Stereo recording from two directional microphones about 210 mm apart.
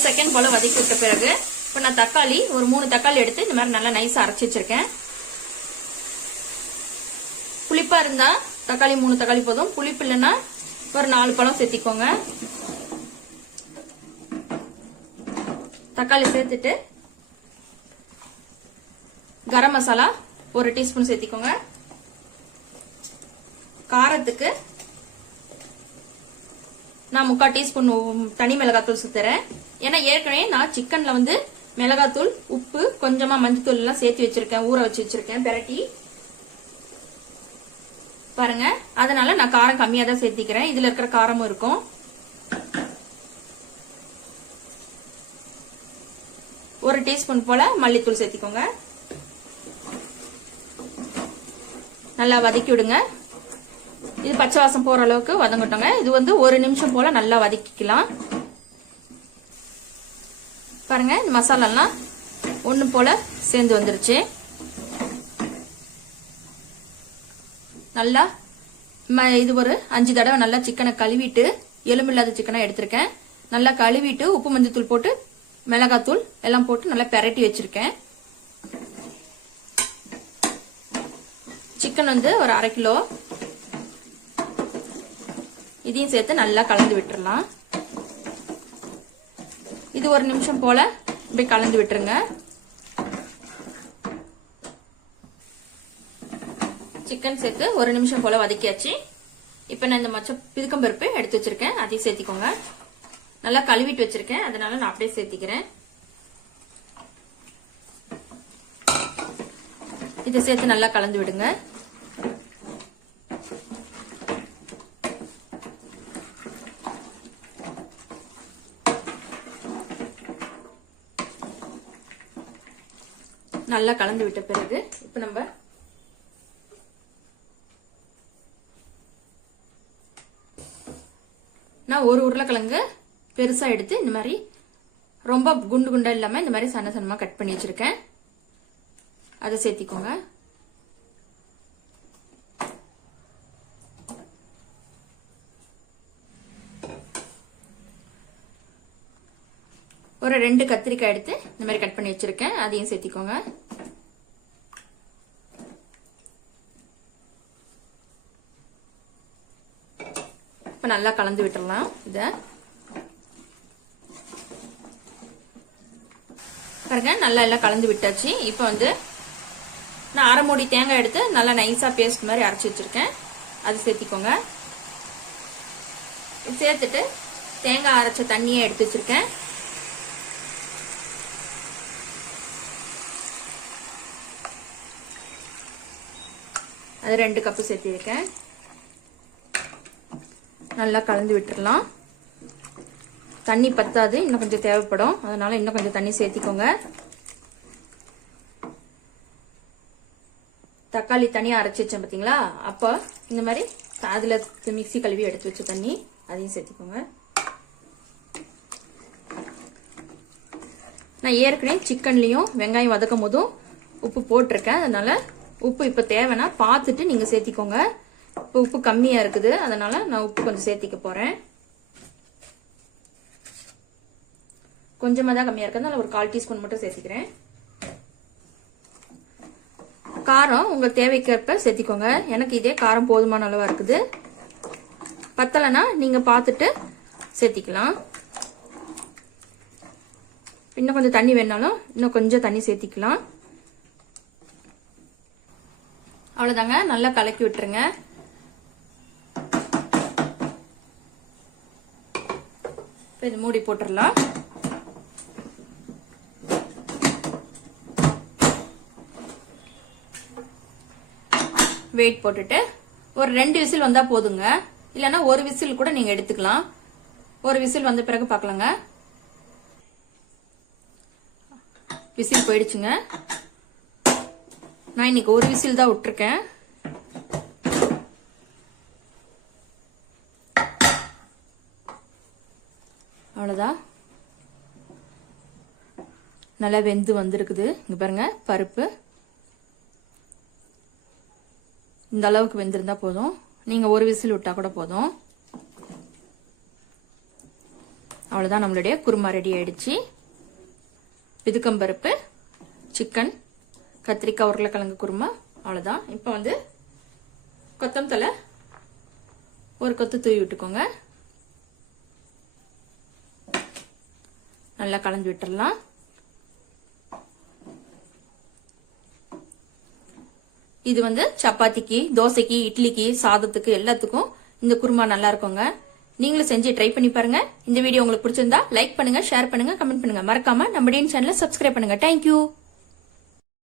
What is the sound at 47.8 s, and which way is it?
Speech, 30° right (ahead or behind).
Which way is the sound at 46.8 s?
30° right (ahead or behind).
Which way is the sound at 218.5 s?
40° right (ahead or behind).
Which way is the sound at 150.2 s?
40° right (ahead or behind).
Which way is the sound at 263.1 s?
35° right (ahead or behind).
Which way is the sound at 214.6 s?
40° right (ahead or behind).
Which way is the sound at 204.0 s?
35° right (ahead or behind).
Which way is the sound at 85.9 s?
40° right (ahead or behind).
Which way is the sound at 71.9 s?
40° right (ahead or behind).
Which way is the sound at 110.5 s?
40° right (ahead or behind).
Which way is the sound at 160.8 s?
35° right (ahead or behind).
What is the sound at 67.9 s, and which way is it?
A woman's voice, 35° right (ahead or behind).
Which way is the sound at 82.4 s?
35° right (ahead or behind).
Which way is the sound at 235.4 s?
40° right (ahead or behind).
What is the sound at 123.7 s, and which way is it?
A woman's voice, 35° right (ahead or behind).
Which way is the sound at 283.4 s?
40° right (ahead or behind).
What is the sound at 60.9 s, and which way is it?
A woman's voice, 40° right (ahead or behind).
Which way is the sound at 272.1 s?
40° right (ahead or behind).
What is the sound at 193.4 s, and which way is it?
A woman's voice, 40° right (ahead or behind).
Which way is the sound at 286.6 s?
45° right (ahead or behind).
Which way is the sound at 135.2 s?
40° right (ahead or behind).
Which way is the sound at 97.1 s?
35° right (ahead or behind).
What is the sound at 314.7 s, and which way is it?
A woman's voice, 40° right (ahead or behind).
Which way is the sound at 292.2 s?
45° right (ahead or behind).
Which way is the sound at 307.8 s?
35° right (ahead or behind).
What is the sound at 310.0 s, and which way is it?
A woman's voice, 40° right (ahead or behind).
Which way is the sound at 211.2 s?
40° right (ahead or behind).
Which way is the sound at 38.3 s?
25° right (ahead or behind).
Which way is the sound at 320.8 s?
45° right (ahead or behind).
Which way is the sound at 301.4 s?
45° right (ahead or behind).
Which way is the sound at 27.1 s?
35° right (ahead or behind).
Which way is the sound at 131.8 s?
40° right (ahead or behind).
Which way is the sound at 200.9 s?
30° right (ahead or behind).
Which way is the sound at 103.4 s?
35° right (ahead or behind).